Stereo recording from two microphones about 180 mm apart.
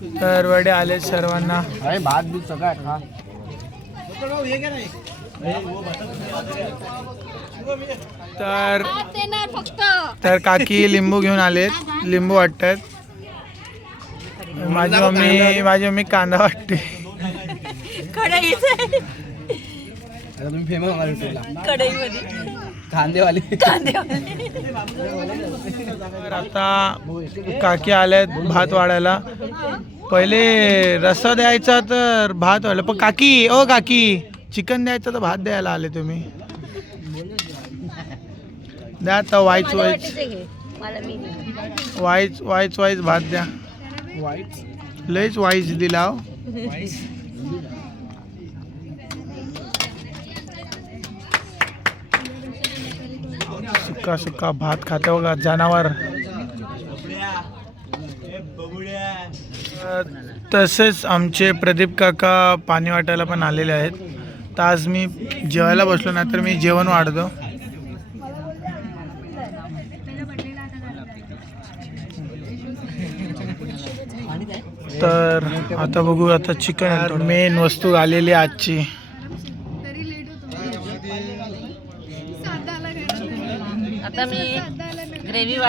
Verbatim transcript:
तर वडे आले सर्वांना. भात बीत सगळं खा. तर तर काकी लिंबू घेऊन आलेत. लिंबू वाटतात. माझी मम्मी माझी मम्मी कांदा वाटते. तुम्ही फेमस कांदेवाली आता काकी आल्यात भात वाढायला. पहिले रस्सा द्यायचा तर भात वाढला. पण काकी ओ काकी चिकन द्यायचं तर भात द्यायला आले तुम्ही. द्या आता वाईच वाईच वाईच वाईच वाईच भात द्या. लयच वाईच दिला. सुका सुका भात खाते बघा जनावर. तसेच आमचे प्रदीप काका पाणी वाटायला पण आलेले आहेत. तर आज मी जेवायला बसलो नाही तर मी जेवण वाढतो. तर आता बघू आता चिकन मेन वस्तू आलेली आजची. आता मी ग्रेव्ही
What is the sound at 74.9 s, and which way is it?
A man's voice, 15° left (ahead or behind).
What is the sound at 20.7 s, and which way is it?
Speech, 60° left (ahead or behind).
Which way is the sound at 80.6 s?
45° left (ahead or behind).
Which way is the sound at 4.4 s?
45° right (ahead or behind).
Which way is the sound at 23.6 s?
10° left (ahead or behind).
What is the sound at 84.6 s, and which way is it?
Music, 5° left (ahead or behind).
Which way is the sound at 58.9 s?
35° right (ahead or behind).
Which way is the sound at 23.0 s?
65° left (ahead or behind).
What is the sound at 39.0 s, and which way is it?
Speech, centre (ahead or behind).